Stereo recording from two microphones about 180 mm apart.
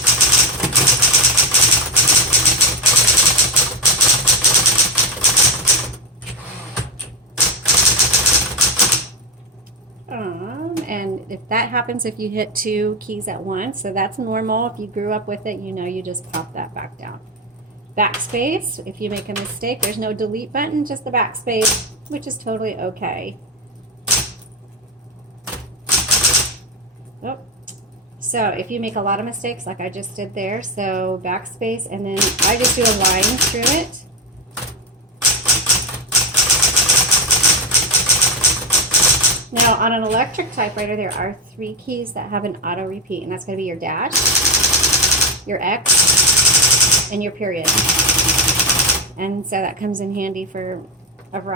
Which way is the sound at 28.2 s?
50° right (ahead or behind).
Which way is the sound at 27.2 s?
50° right (ahead or behind).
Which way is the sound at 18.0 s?
50° right (ahead or behind).